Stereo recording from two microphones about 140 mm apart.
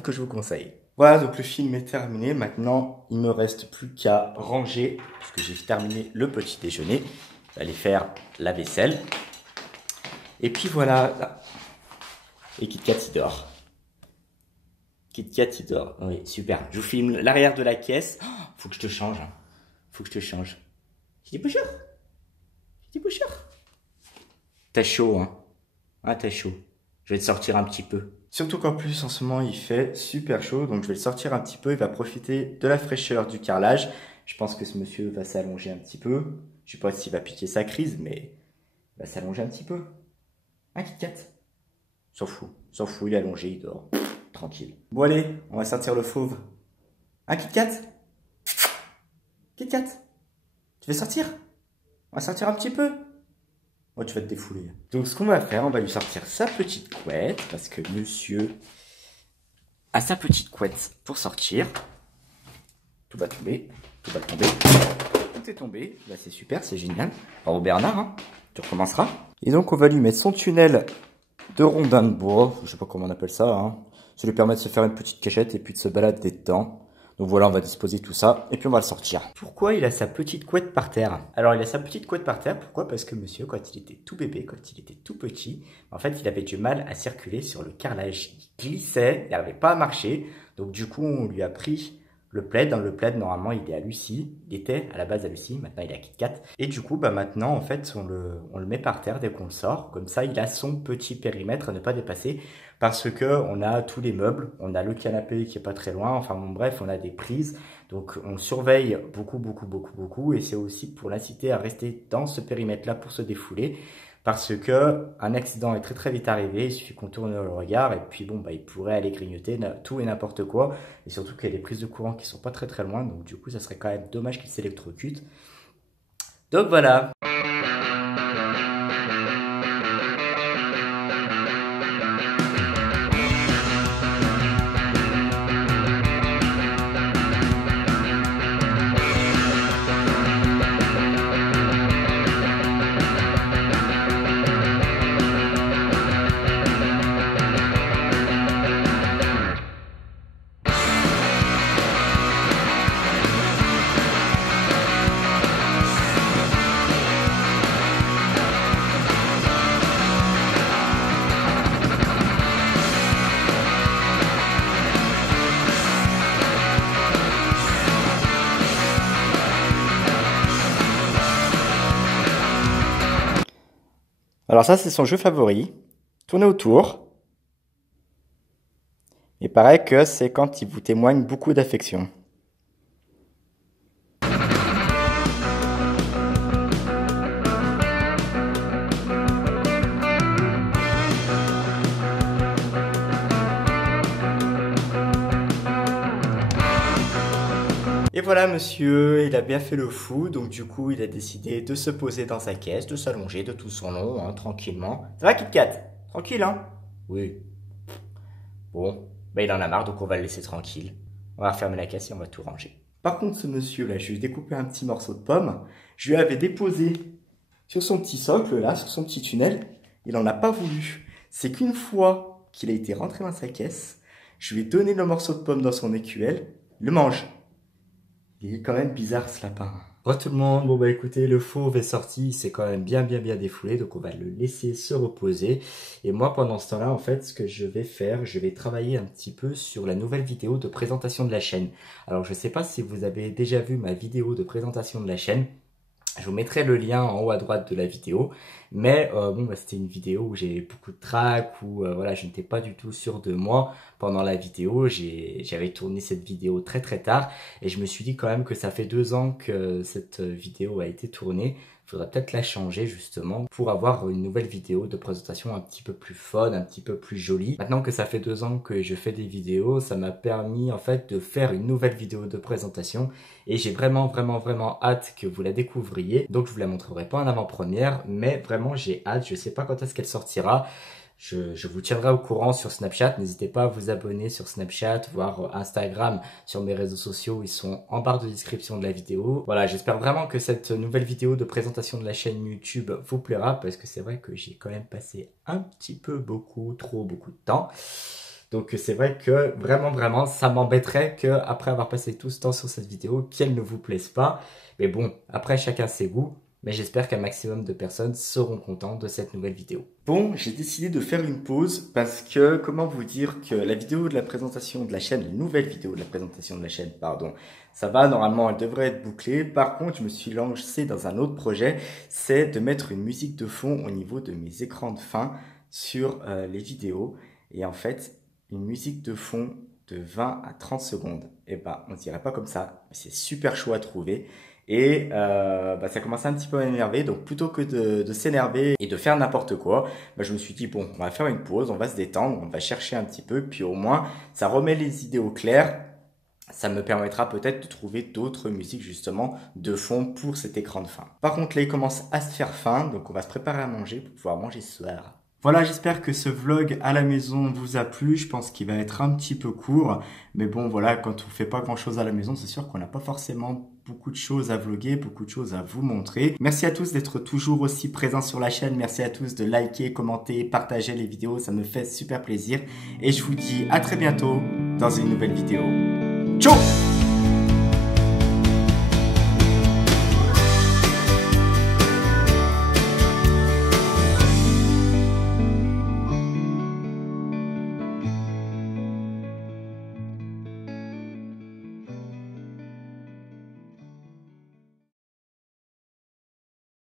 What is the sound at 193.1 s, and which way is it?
Music, centre (ahead or behind).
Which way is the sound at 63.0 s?
20° right (ahead or behind).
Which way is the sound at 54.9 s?
10° right (ahead or behind).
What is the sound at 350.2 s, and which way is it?
Speech, centre (ahead or behind).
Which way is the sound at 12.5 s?
50° left (ahead or behind).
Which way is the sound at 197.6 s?
Centre (ahead or behind).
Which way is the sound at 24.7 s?
90° left.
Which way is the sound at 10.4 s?
5° right (ahead or behind).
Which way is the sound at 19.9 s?
80° left.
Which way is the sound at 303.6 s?
5° right (ahead or behind).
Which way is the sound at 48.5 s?
20° right (ahead or behind).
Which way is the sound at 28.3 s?
Centre (ahead or behind).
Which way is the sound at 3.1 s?
35° left (ahead or behind).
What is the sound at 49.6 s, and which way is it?
A woman's voice, 20° right (ahead or behind).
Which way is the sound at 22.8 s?
80° left.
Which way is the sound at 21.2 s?
65° left (ahead or behind).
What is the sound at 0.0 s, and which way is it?
Speech, 5° right (ahead or behind).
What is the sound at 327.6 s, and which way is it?
Speech, centre (ahead or behind).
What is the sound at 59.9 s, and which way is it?
Speech, 15° right (ahead or behind).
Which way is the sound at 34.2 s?
15° right (ahead or behind).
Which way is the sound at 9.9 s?
5° right (ahead or behind).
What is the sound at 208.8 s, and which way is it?
Speech, 10° left (ahead or behind).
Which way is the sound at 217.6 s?
40° left (ahead or behind).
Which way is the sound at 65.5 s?
15° right (ahead or behind).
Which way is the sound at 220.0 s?
Centre (ahead or behind).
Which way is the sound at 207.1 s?
10° left (ahead or behind).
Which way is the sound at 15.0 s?
55° left (ahead or behind).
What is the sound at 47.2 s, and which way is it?
Speech, 20° right (ahead or behind).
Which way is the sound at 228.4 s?
10° right (ahead or behind).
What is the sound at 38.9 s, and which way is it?
Speech, 15° right (ahead or behind).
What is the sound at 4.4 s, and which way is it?
Speech, centre (ahead or behind).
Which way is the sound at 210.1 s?
5° left (ahead or behind).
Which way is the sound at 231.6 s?
10° right (ahead or behind).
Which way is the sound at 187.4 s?
Centre (ahead or behind).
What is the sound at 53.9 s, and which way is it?
Speech, 20° right (ahead or behind).